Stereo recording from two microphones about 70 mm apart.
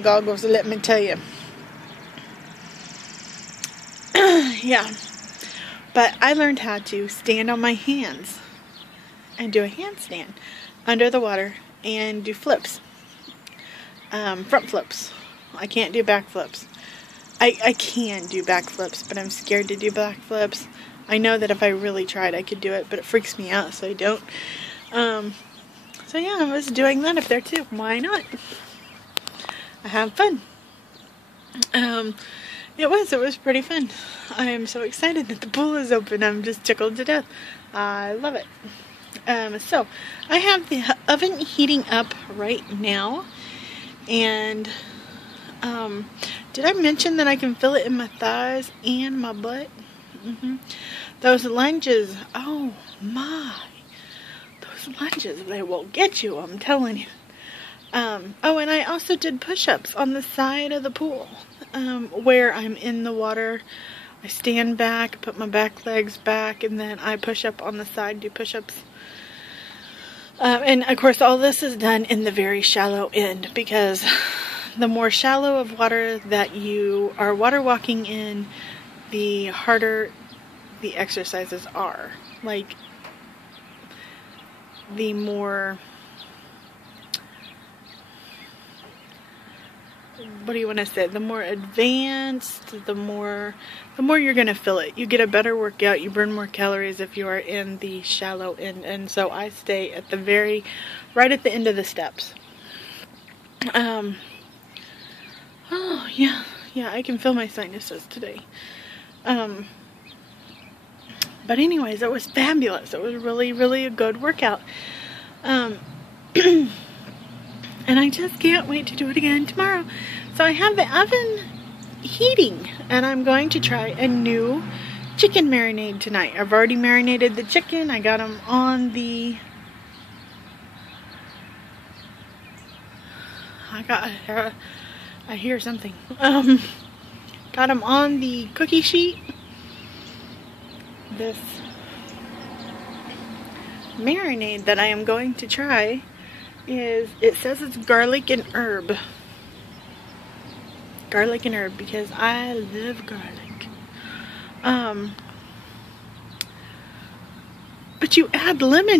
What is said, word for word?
goggles, let me tell you. Yeah. But I learned how to stand on my hands and do a handstand under the water and do flips. Um, front flips. I can't do back flips. I, I can do back flips, but I'm scared to do back flips. I know that if I really tried, I could do it, but it freaks me out, so I don't. Um, so yeah, I was doing that up there too. Why not? I have fun. Um, it was, it was pretty fun. I am so excited that the pool is open. I'm just tickled to death. I love it. Um, so, I have the oven heating up right now. And, um, did I mention that I can feel it in my thighs and my butt? Mm-hmm. Those lunges, oh my. Those lunges, they will get you, I'm telling you. Um, oh, and I also did push-ups on the side of the pool, um, where I'm in the water. I stand back, put my back legs back, and then I push up on the side, do push-ups. Um, and of course, all this is done in the very shallow end, because the more shallow of water that you are water walking in, the harder the exercises are. Like, the more, what do you want to say, the more advanced, the more, the more you're going to feel it. You get a better workout, you burn more calories if you are in the shallow end. And so I stay at the very, right at the end of the steps. Um, oh, yeah, yeah, I can feel my sinuses today. Um, but anyways, it was fabulous. It was really, really a good workout. Um, and I just can't wait to do it again tomorrow. So I have the oven heating, and I'm going to try a new chicken marinade tonight. I've already marinated the chicken. I got them on the, I got, uh, I hear something. Um, got them on the cookie sheet. This marinade that I am going to try is, it says it's garlic and herb. Garlic and herb, because I love garlic. Um, but you add lemon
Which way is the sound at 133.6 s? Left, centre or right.
Centre.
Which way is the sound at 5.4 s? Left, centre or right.
Centre.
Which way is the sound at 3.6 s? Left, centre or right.
Centre.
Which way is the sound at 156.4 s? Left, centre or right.
Right.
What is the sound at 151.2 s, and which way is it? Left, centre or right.
Speech, centre.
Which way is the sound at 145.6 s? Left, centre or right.
Centre.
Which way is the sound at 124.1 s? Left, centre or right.
Centre.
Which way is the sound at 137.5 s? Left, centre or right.
Centre.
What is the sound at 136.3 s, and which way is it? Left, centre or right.
A woman's voice, right.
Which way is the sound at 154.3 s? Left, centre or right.
Centre.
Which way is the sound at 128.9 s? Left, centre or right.
Right.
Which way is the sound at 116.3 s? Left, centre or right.
Right.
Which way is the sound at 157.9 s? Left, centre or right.
Centre.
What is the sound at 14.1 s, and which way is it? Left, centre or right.
Speech, centre.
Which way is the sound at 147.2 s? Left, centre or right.
Centre.